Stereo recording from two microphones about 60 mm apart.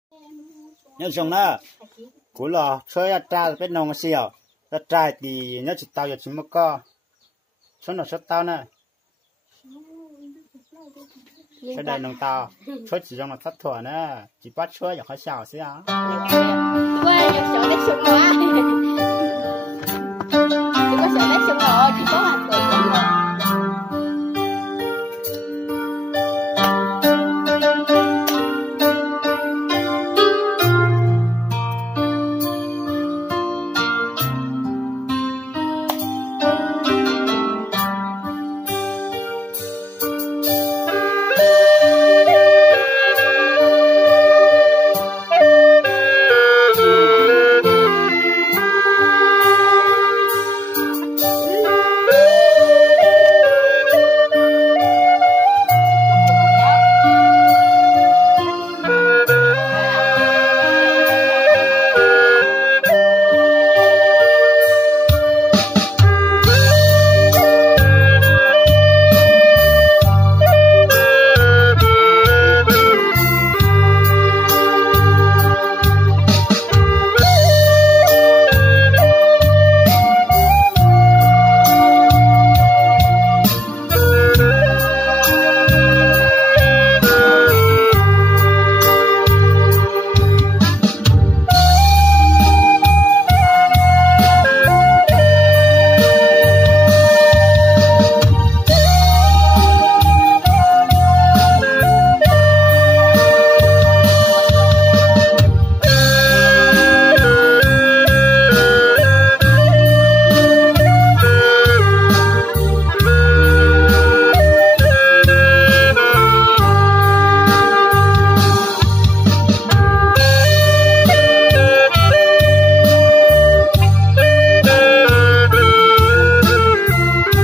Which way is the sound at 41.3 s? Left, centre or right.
Centre.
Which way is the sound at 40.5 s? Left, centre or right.
Left.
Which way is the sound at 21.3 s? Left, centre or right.
Left.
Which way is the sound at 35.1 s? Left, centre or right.
Left.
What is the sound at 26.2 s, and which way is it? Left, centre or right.
Music, left.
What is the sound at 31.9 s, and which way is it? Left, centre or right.
Music, left.